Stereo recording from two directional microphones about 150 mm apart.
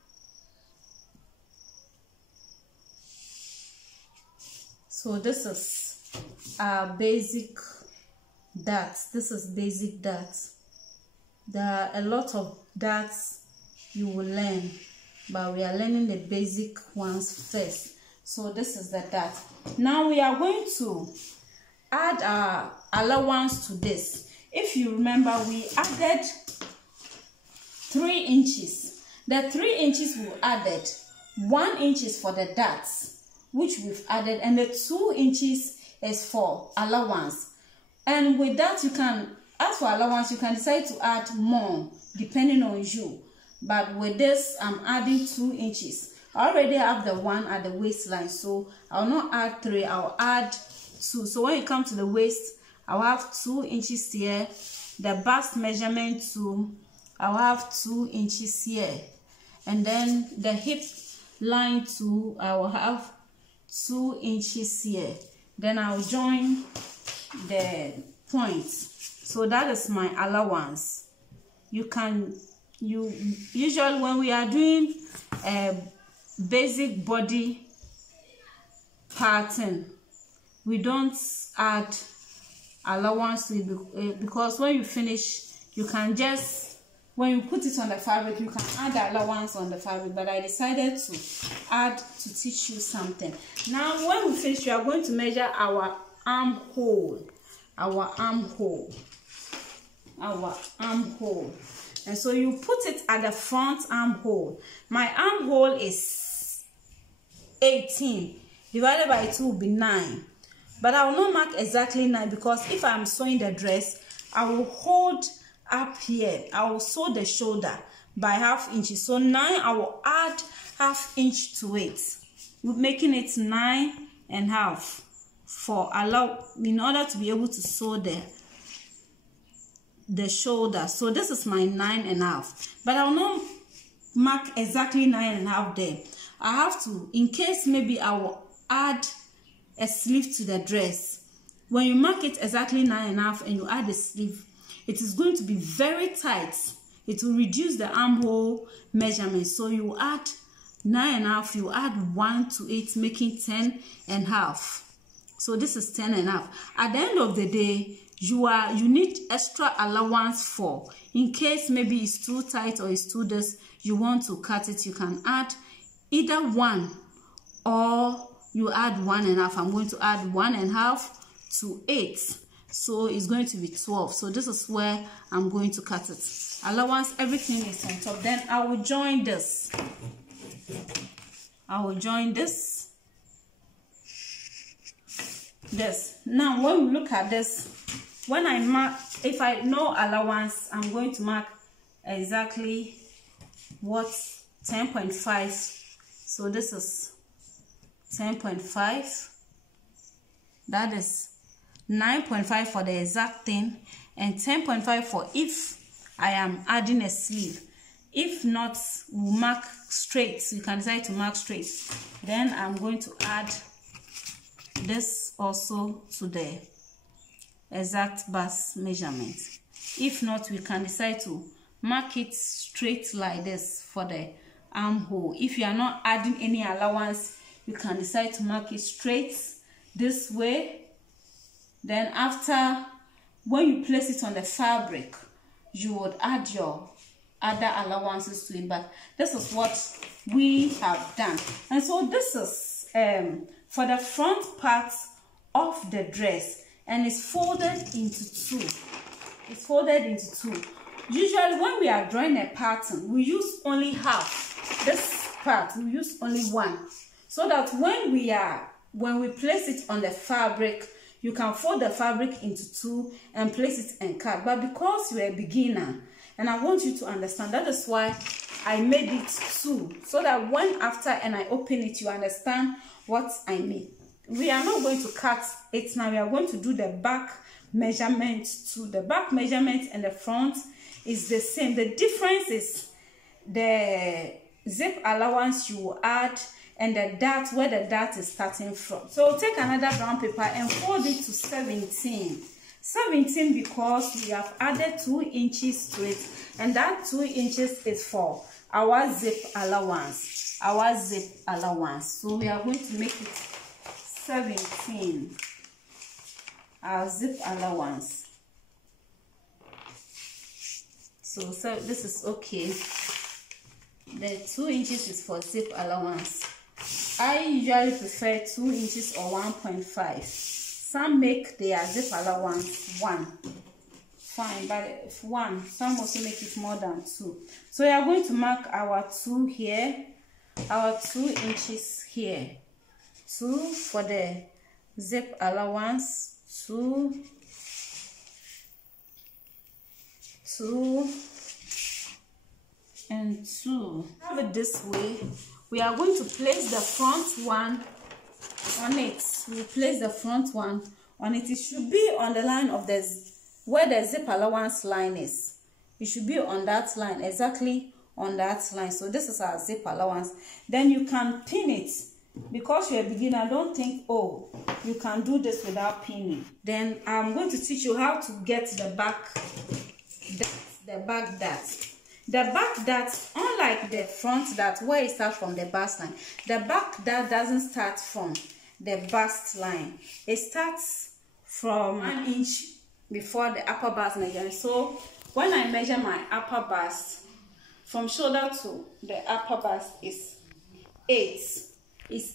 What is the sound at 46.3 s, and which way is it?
A woman's voice, 15° right (ahead or behind).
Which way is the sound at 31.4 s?
20° right (ahead or behind).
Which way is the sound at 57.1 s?
20° right (ahead or behind).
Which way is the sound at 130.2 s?
20° right (ahead or behind).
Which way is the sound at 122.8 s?
15° right (ahead or behind).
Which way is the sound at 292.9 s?
15° right (ahead or behind).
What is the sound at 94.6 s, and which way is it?
A woman's voice, centre (ahead or behind).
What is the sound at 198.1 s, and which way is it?
A woman's voice, 10° right (ahead or behind).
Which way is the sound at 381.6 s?
5° right (ahead or behind).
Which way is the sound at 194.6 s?
15° right (ahead or behind).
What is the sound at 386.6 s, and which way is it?
A woman's voice, 35° right (ahead or behind).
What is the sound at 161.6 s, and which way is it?
Speech, 25° right (ahead or behind).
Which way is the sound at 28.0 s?
25° right (ahead or behind).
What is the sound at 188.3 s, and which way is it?
Speech, 5° right (ahead or behind).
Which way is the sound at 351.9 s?
15° left (ahead or behind).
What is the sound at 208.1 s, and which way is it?
A woman's voice, 15° right (ahead or behind).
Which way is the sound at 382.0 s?
20° right (ahead or behind).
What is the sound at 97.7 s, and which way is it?
A woman's voice, 20° right (ahead or behind).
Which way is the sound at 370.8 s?
Centre (ahead or behind).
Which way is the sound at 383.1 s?
20° right (ahead or behind).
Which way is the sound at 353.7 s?
5° right (ahead or behind).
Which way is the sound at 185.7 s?
15° right (ahead or behind).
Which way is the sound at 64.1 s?
15° right (ahead or behind).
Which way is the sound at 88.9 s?
40° right (ahead or behind).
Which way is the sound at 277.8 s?
Centre (ahead or behind).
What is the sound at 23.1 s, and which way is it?
A woman's voice, 10° right (ahead or behind).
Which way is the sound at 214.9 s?
15° right (ahead or behind).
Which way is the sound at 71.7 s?
15° right (ahead or behind).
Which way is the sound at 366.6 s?
10° right (ahead or behind).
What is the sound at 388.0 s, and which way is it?
A woman's voice, 30° right (ahead or behind).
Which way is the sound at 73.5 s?
10° right (ahead or behind).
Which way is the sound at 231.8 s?
10° right (ahead or behind).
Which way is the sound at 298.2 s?
5° right (ahead or behind).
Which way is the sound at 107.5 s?
30° right (ahead or behind).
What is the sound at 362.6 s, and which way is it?
A woman's voice, 20° left (ahead or behind).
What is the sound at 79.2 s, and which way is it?
Speech, 10° right (ahead or behind).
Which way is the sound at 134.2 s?
20° right (ahead or behind).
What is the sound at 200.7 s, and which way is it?
A woman's voice, 20° right (ahead or behind).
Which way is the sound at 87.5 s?
25° right (ahead or behind).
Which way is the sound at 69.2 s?
15° right (ahead or behind).